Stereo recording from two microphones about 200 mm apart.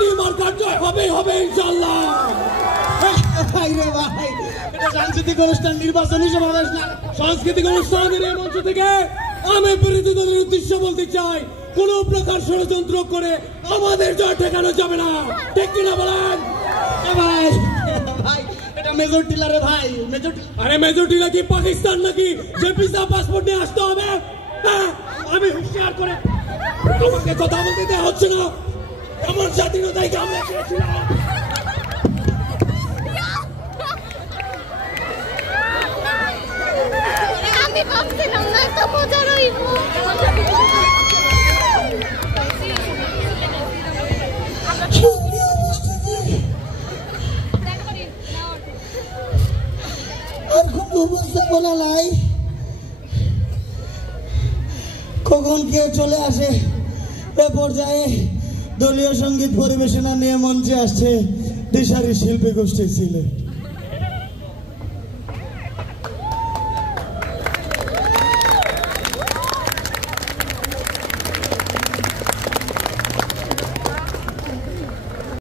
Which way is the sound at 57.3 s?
30° left (ahead or behind).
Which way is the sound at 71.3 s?
25° right (ahead or behind).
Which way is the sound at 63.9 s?
35° left (ahead or behind).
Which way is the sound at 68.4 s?
30° right (ahead or behind).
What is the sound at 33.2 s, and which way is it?
Hubbub, centre (ahead or behind).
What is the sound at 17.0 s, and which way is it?
Music, 30° left (ahead or behind).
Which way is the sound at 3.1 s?
35° left (ahead or behind).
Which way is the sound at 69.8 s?
45° right (ahead or behind).